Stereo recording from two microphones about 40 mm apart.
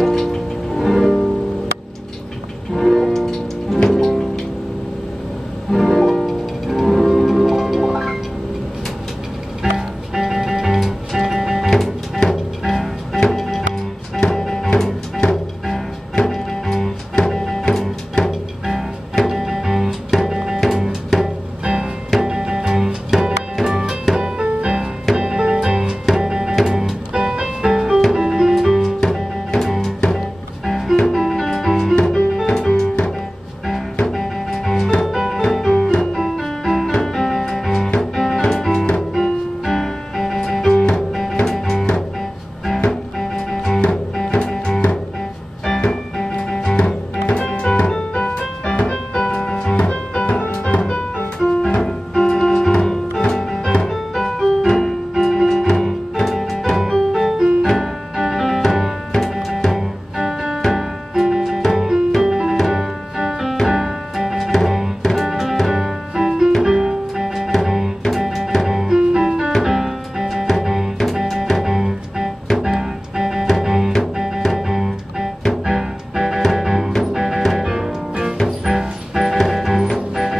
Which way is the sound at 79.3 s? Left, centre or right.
Centre.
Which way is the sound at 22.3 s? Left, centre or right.
Centre.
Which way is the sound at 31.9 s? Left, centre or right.
Centre.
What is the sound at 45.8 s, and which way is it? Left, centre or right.
Music, centre.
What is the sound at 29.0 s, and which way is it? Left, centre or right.
Music, centre.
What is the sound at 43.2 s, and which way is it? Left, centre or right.
Music, centre.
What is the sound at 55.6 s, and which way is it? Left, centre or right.
Music, centre.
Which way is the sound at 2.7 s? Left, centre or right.
Centre.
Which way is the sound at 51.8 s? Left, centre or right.
Centre.